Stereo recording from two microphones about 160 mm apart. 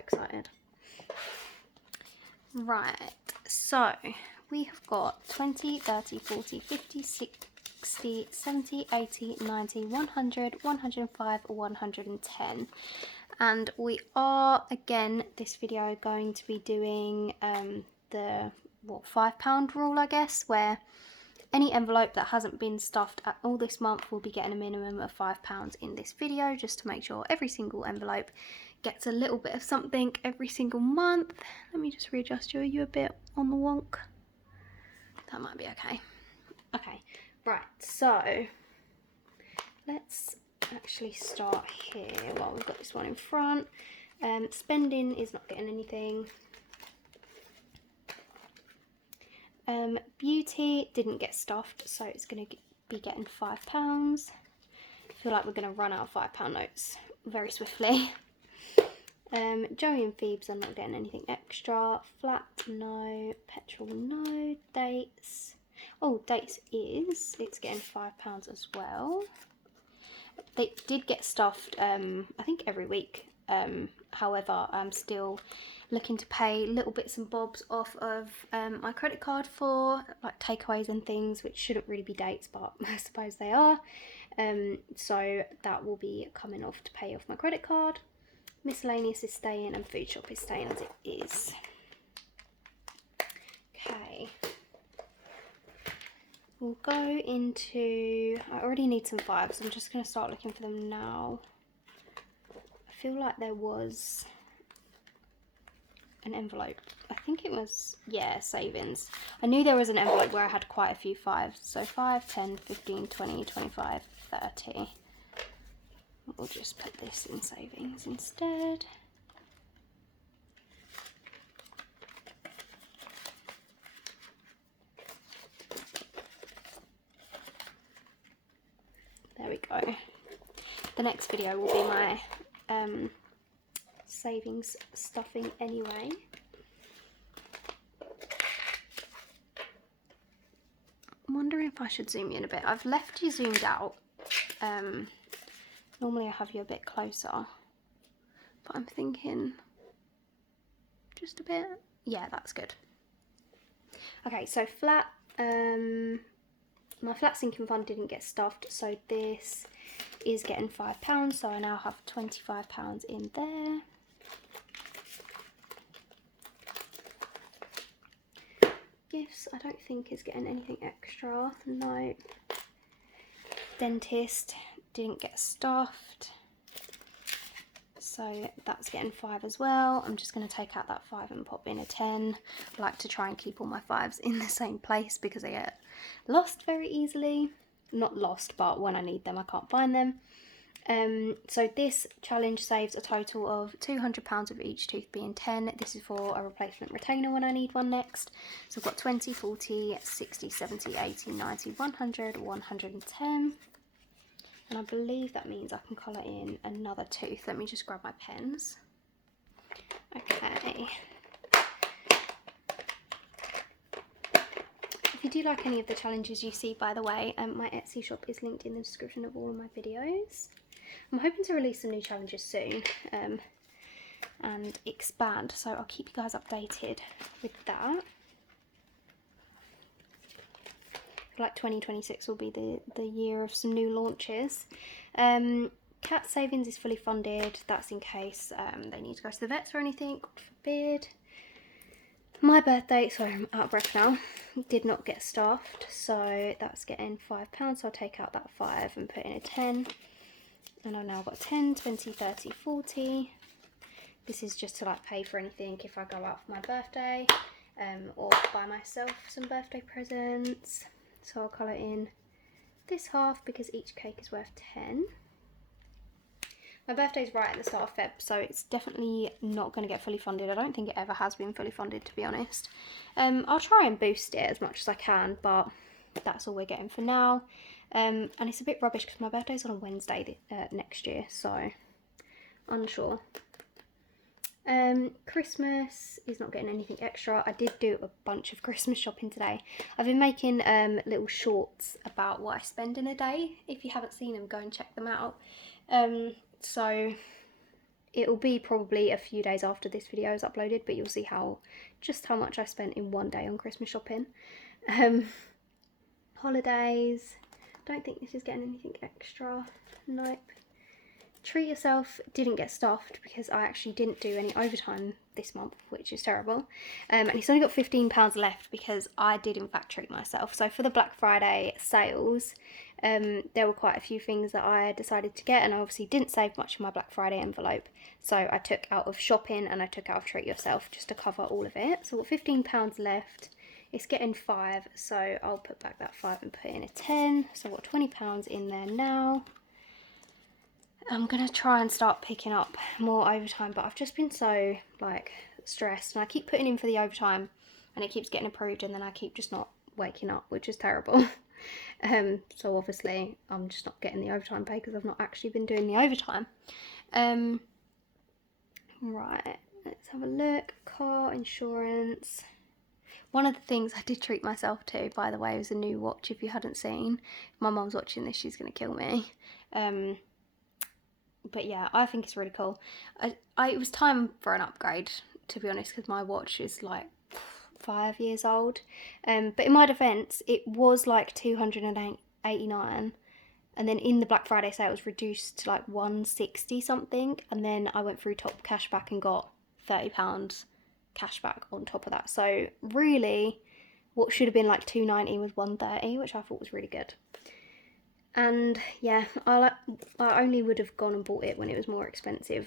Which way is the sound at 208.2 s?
35° left (ahead or behind).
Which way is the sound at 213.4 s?
55° left (ahead or behind).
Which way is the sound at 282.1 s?
90° left.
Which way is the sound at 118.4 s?
40° left (ahead or behind).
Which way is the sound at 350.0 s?
75° left (ahead or behind).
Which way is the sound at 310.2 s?
75° left (ahead or behind).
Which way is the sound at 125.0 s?
35° left (ahead or behind).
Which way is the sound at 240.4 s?
65° left (ahead or behind).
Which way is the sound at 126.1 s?
45° left (ahead or behind).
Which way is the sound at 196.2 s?
45° left (ahead or behind).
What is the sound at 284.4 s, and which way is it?
Speech, 90° left.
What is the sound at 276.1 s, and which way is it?
Speech, 45° left (ahead or behind).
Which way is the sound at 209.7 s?
40° left (ahead or behind).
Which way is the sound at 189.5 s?
45° left (ahead or behind).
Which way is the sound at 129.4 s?
45° left (ahead or behind).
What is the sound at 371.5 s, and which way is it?
A woman's voice, 40° left (ahead or behind).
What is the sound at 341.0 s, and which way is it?
Speech, 25° left (ahead or behind).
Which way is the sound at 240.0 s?
35° left (ahead or behind).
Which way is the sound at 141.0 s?
15° left (ahead or behind).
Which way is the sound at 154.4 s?
55° left (ahead or behind).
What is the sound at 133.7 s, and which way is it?
Speech, 60° left (ahead or behind).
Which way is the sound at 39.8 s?
70° left (ahead or behind).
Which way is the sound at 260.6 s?
80° left.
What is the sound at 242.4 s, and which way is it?
Speech, 60° left (ahead or behind).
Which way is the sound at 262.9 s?
90° left.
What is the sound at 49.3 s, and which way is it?
A woman's voice, 40° left (ahead or behind).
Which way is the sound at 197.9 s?
30° left (ahead or behind).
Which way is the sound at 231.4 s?
50° left (ahead or behind).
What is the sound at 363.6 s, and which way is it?
Speech, 25° left (ahead or behind).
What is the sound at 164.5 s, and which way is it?
Crumpling, 35° left (ahead or behind).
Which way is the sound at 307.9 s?
90° left.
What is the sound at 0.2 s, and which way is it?
Speech, 90° left.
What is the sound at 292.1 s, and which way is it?
Speech, 40° left (ahead or behind).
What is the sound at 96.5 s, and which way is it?
Speech, 40° left (ahead or behind).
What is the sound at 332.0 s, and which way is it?
Speech, 70° left (ahead or behind).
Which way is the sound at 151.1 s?
20° left (ahead or behind).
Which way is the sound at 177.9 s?
40° left (ahead or behind).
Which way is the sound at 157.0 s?
65° left (ahead or behind).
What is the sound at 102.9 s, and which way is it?
Speech, 45° left (ahead or behind).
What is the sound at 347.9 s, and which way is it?
Speech, 35° left (ahead or behind).